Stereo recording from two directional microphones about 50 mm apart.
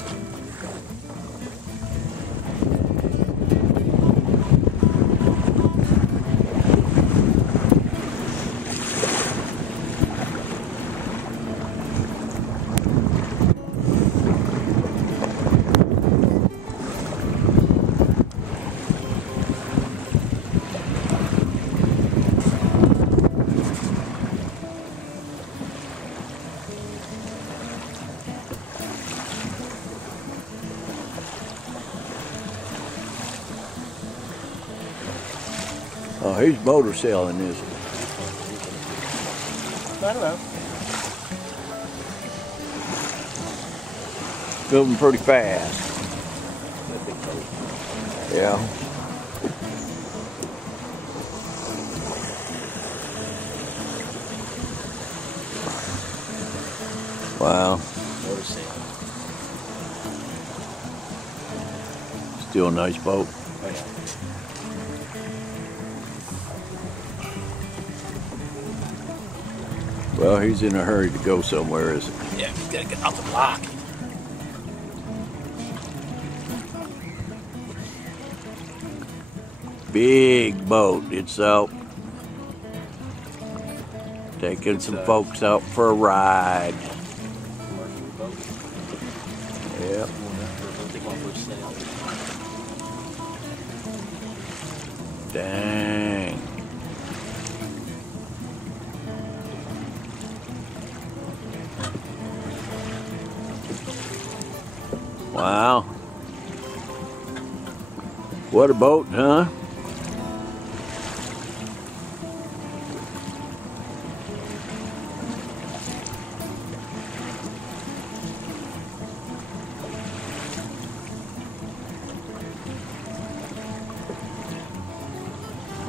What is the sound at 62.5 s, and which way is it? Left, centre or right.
Speech, centre.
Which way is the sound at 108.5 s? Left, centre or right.
Centre.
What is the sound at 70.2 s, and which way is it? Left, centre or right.
Speech, centre.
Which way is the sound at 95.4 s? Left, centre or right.
Left.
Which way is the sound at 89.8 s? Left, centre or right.
Centre.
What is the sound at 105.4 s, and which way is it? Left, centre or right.
Speech, centre.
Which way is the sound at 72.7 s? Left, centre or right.
Right.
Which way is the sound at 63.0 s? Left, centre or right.
Centre.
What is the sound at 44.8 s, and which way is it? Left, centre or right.
Speech, centre.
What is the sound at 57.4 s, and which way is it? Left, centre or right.
Speech, left.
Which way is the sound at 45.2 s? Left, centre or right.
Centre.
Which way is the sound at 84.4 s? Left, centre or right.
Centre.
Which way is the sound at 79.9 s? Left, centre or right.
Centre.